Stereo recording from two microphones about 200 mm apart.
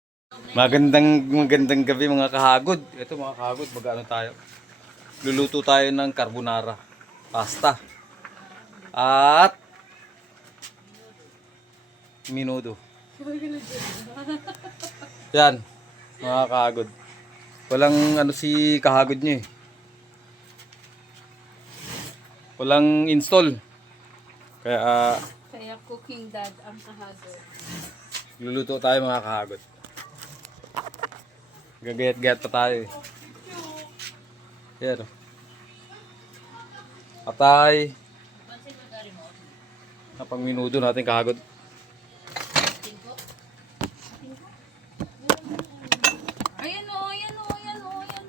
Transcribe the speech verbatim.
Magandang magandang gabi mga kahagod. Ito mga kahagod, mag-ano tayo? Luluto tayo ng carbonara pasta. At menudo. Yan, mga kahagod. Walang ano si kahagod niyo eh. Walang install. Kaya uh, kaya cooking dad ang kahagod. Luluto tayo mga kahagod. Gagayat-gayat pa tayo eh. Yan o. Patay. Napang minudo natin kahagod. Ayan o, ayan o, ayan o, ayan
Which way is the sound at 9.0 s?
10° left (ahead or behind).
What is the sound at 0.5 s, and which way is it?
A man's voice, 10° left (ahead or behind).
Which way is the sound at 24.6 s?
Centre (ahead or behind).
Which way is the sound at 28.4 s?
20° left (ahead or behind).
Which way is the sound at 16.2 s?
15° left (ahead or behind).